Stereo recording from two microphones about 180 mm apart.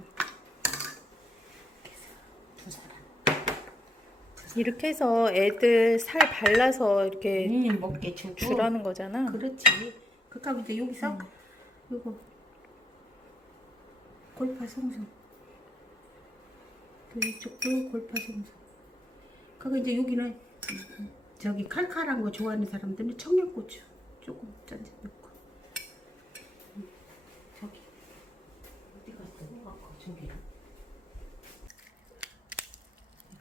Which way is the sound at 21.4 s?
5° right (ahead or behind).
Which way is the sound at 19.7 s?
20° right (ahead or behind).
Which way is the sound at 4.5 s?
Centre (ahead or behind).